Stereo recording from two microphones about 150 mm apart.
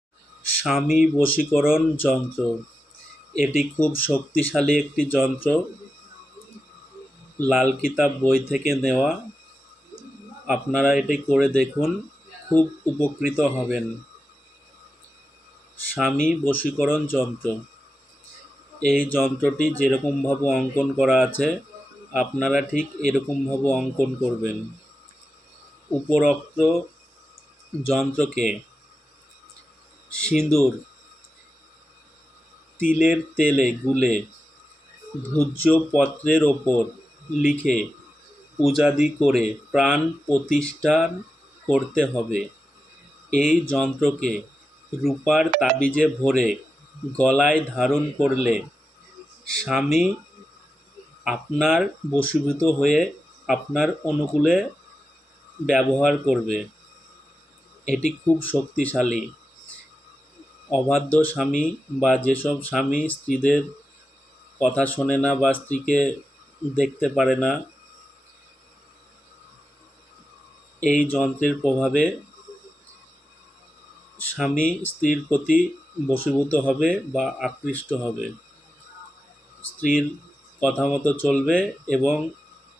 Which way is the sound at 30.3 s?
5° left (ahead or behind).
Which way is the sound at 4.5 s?
Centre (ahead or behind).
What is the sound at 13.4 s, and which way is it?
Speech, 5° right (ahead or behind).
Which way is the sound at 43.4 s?
5° left (ahead or behind).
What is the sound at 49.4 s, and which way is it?
Speech, 5° left (ahead or behind).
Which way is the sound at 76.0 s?
10° left (ahead or behind).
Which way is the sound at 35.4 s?
10° left (ahead or behind).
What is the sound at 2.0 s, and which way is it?
Speech, 15° left (ahead or behind).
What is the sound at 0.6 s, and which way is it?
Speech, centre (ahead or behind).